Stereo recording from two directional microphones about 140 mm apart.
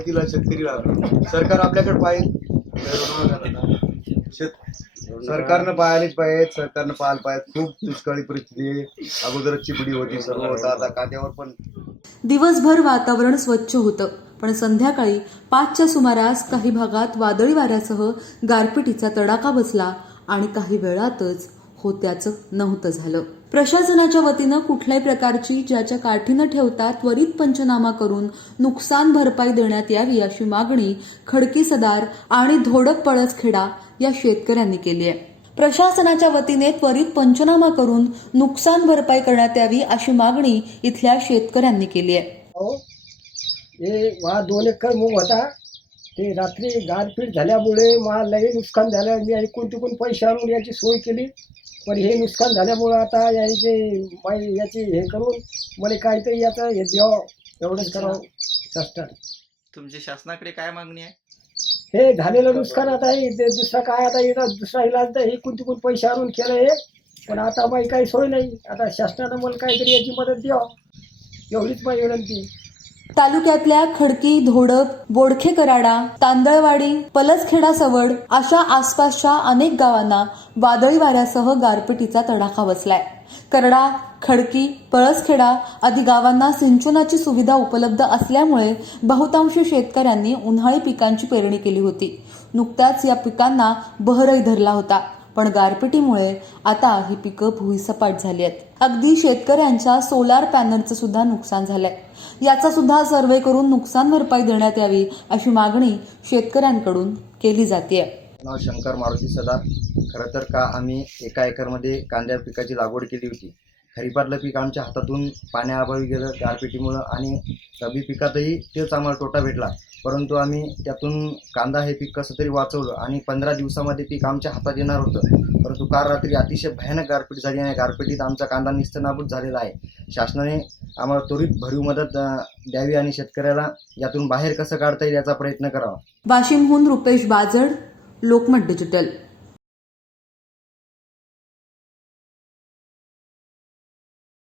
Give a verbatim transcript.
तिला शेतकरी राहतो. सरकार आपल्याकडे पाहिजे, शेत सरकारनं पाहायलाच पाहिजे, सरकारनं पाहायला पाहिजे. खूप दुष्काळी परिस्थिती आहे. अगोदरच चिपडी होती, सर्व होतं, आता कांद्यावर पण. दिवसभर वातावरण स्वच्छ होतं, पण संध्याकाळी पाचच्या सुमारास काही भागात वादळी वाऱ्यासह गारपिटीचा तडाखा बसला आणि काही वेळातच होत्याचं नव्हतं झालं. प्रशासनाच्या वतीनं कुठल्याही प्रकारची ज्याच्या काठीनं ठेवता त्वरित पंचनामा करून नुकसान भरपाई देण्यात यावी अशी मागणी खडकी सदार आणि धोडप पळसखेडा या शेतकऱ्यांनी केली आहे. प्रशासनाच्या वतीने त्वरित पंचनामा करून नुकसान भरपाई करण्यात यावी अशी मागणी इथल्या शेतकऱ्यांनी केली आहे. हे वा दोन एकर मूग होता, ते रात्री गारपीट झाल्यामुळे मला लई नुकसान झालं. मी ऐकून तिकून पैसे आणून याची सोय केली, पण हे नुकसान झाल्यामुळं आता याचे बाई याची हे करून मला काहीतरी याचं हे द्यावं, एवढंच करावं शासनाने. तुमची शासनाकडे काय मागणी आहे? हे झालेलं नुकसान आता ते दुसरा काय आता येतात दुसरा इलाज तर हे कोण तिकून पैसे आणून केलं हे, पण आता बाई काही सोय नाही. आता शासनानं मला काहीतरी याची मदत द्यावं, एवढीच माझी विनंती. तालुक्यातल्या खडकी, धोडप, बोडखे कराडा, तांदळवाडी, पलसखेडा सवड अशा आसपासच्या अनेक गावांना वादळी वाऱ्यासह गारपिटीचा तडाखा बसलाय. करडा, खडकी, पळसखेडा आदी गावांना सिंचनाची सुविधा उपलब्ध असल्यामुळे बहुतांश शेतकऱ्यांनी उन्हाळी पिकांची पेरणी केली होती. नुकत्याच या पिकांना बहरही धरला होता, पण गारपिटीमुळे आता ही पिकं भुईसपाट झाली आहेत. अगदी शेतकऱ्यांच्या सोलार पॅनलचं सुद्धा नुकसान झालंय. याचा सुद्धा सर्वे करून नुकसान भरपाई देण्यात यावी अशी मागणी शेतकऱ्यांकडून केली जाते. नाव शंकर मारुती सदार. खरं तर का आम्ही एका एकरमध्ये कांद्या पिकाची लागवड केली होती. खरीपातलं पीक आमच्या हातातून पाण्याअभावी गेलं गारपिटीमुळं, आणि रब्बी पिकातही तेच आम्हाला तोटा भेटला. परंतु आम्ही त्यातून कांदा हे पीक कसं तरी वाचवलं आणि पंधरा दिवसामध्ये पीक आमच्या हातात येणार होतं. परंतु काल रात्री अतिशय भयानक गारपीट झाली आणि गारपिटीत आमचा कांदा निस्तनाबूत झालेला आहे. शासनाने आम्हाला त्वरित भरीव मदत द्यावी आणि शेतकऱ्याला यातून बाहेर कसं काढता येईल याचा प्रयत्न करावा. वाशिमहून रुपेश बाजड, लोकमत डिजिटल.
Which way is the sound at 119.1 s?
25° left (ahead or behind).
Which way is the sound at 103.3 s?
25° left (ahead or behind).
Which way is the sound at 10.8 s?
10° right (ahead or behind).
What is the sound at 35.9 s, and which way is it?
A woman's voice, 60° left (ahead or behind).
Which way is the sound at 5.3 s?
Centre (ahead or behind).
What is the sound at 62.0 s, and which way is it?
A woman's voice, 35° left (ahead or behind).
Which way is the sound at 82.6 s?
30° left (ahead or behind).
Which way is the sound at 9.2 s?
Centre (ahead or behind).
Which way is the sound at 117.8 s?
30° left (ahead or behind).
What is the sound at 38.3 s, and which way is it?
Speech, 40° left (ahead or behind).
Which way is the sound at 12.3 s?
30° left (ahead or behind).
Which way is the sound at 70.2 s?
30° left (ahead or behind).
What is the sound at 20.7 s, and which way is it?
A woman's voice, 25° left (ahead or behind).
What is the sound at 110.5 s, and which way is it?
A woman's voice, 40° left (ahead or behind).